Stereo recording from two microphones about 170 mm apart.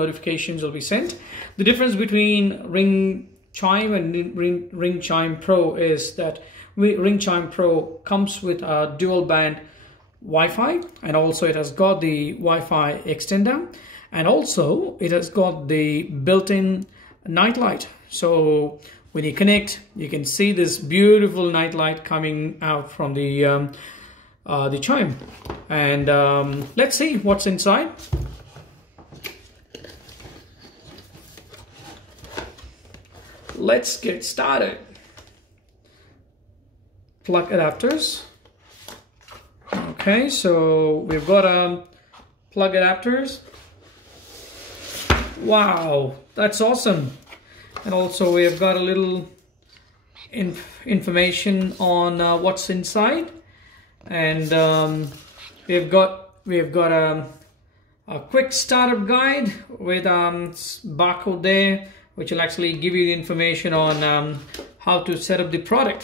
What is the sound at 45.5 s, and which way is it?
Speech, 65° left (ahead or behind).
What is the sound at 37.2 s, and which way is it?
Speech, 65° left (ahead or behind).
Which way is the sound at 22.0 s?
50° left (ahead or behind).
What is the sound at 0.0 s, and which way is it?
Speech, 50° left (ahead or behind).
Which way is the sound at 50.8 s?
65° left (ahead or behind).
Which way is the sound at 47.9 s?
75° left (ahead or behind).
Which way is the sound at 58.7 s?
65° left (ahead or behind).